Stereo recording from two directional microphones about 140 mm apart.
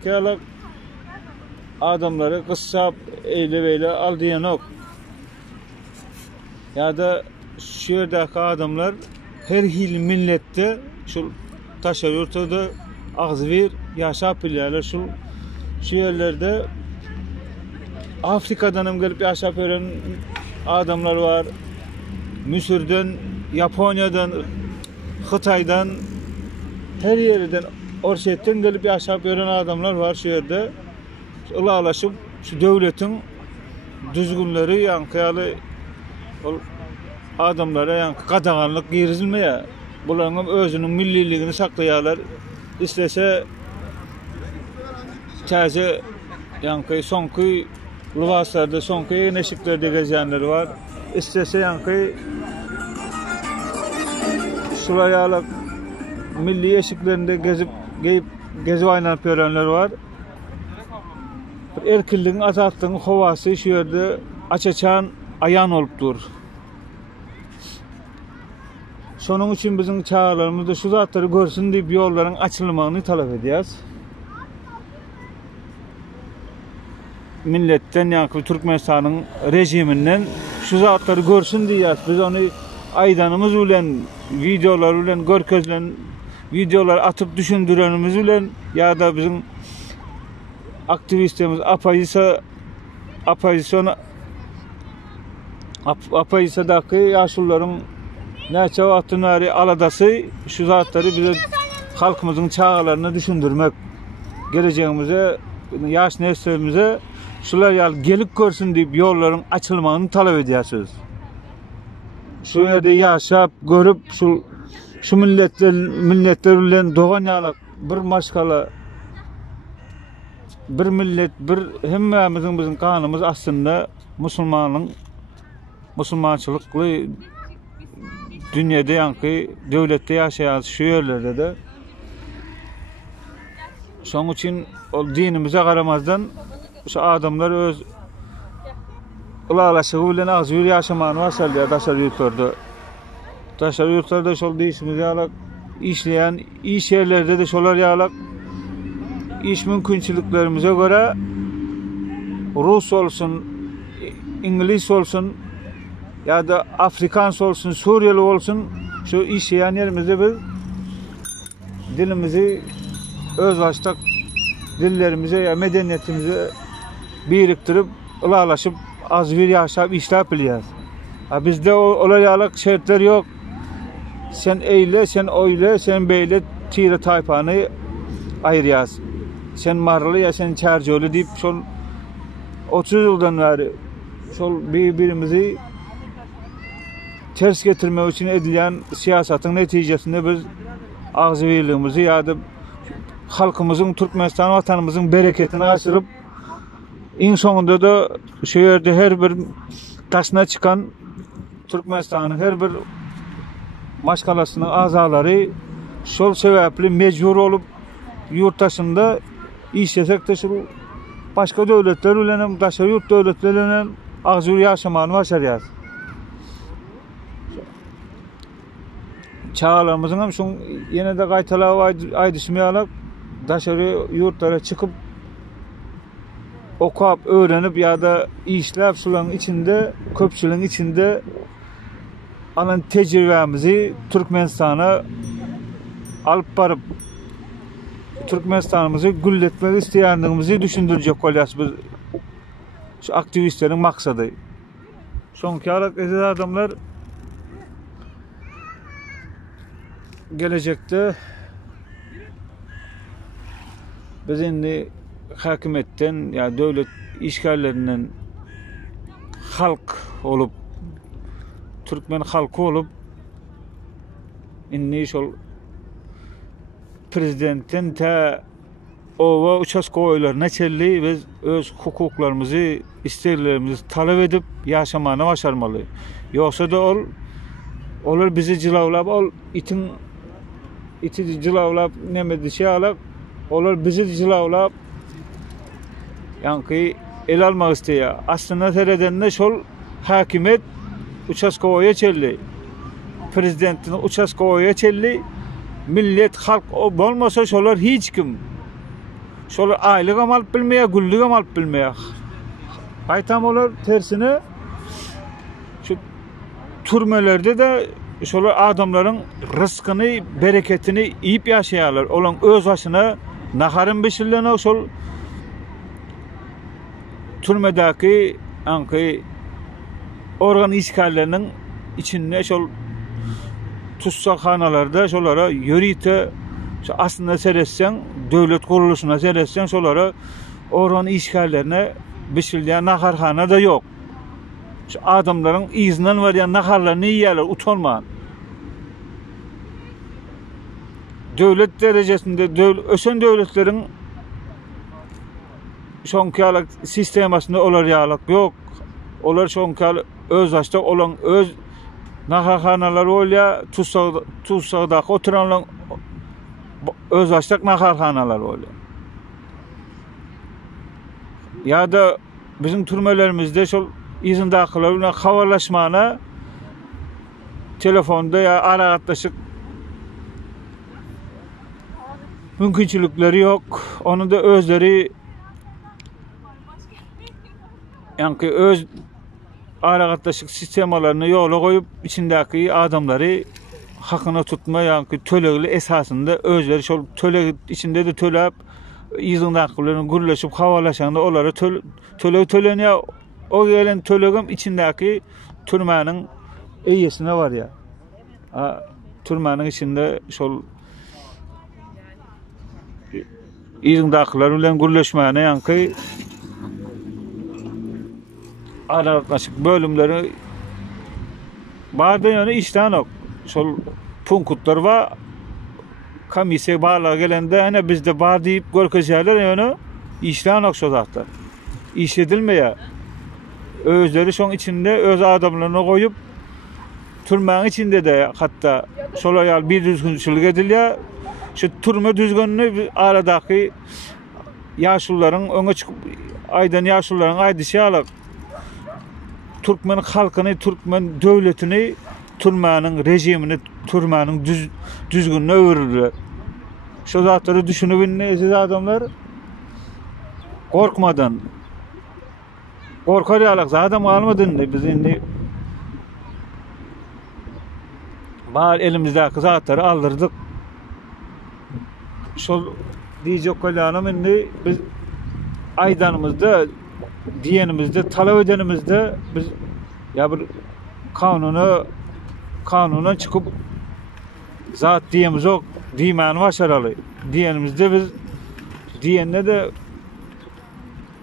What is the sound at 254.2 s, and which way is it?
A man's voice, 30° right (ahead or behind).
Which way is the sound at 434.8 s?
50° right (ahead or behind).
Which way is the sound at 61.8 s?
40° right (ahead or behind).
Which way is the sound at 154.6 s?
35° right (ahead or behind).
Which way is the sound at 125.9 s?
45° right (ahead or behind).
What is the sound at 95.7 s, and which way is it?
A man's voice, 45° right (ahead or behind).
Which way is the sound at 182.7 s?
35° right (ahead or behind).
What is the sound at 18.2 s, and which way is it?
A man's voice, 45° right (ahead or behind).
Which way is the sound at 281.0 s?
40° right (ahead or behind).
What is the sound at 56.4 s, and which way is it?
Speech, 30° right (ahead or behind).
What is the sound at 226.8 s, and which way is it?
Speech, 35° right (ahead or behind).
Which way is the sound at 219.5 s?
35° right (ahead or behind).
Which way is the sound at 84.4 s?
45° right (ahead or behind).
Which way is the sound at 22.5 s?
50° right (ahead or behind).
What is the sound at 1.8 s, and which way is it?
Speech, 40° right (ahead or behind).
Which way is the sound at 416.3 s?
55° right (ahead or behind).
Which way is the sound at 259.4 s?
50° right (ahead or behind).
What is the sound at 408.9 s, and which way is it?
Speech, 50° right (ahead or behind).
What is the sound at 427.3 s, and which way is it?
Speech, 50° right (ahead or behind).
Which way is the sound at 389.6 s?
45° right (ahead or behind).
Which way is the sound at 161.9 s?
25° right (ahead or behind).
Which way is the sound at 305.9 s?
45° right (ahead or behind).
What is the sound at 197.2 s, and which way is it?
Speech, 35° right (ahead or behind).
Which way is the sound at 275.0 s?
50° right (ahead or behind).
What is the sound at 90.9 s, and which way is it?
A man's voice, 45° right (ahead or behind).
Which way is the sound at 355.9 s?
45° right (ahead or behind).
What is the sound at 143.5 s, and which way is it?
A man's voice, 35° right (ahead or behind).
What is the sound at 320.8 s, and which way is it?
Speech, 50° right (ahead or behind).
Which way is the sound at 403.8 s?
45° right (ahead or behind).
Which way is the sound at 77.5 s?
50° right (ahead or behind).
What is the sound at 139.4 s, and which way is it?
A man's voice, 30° right (ahead or behind).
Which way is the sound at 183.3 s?
35° right (ahead or behind).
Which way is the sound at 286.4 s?
45° right (ahead or behind).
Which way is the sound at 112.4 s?
35° right (ahead or behind).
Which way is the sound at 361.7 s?
40° right (ahead or behind).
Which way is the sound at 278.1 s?
45° right (ahead or behind).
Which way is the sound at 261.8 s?
50° right (ahead or behind).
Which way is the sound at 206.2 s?
35° right (ahead or behind).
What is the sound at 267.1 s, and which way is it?
Speech, 45° right (ahead or behind).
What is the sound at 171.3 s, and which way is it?
Speech, 40° right (ahead or behind).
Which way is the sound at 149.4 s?
30° right (ahead or behind).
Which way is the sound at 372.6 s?
45° right (ahead or behind).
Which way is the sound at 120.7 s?
35° right (ahead or behind).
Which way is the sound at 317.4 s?
45° right (ahead or behind).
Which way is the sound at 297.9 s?
50° right (ahead or behind).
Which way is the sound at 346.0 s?
45° right (ahead or behind).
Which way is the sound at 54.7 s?
30° right (ahead or behind).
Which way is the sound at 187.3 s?
35° right (ahead or behind).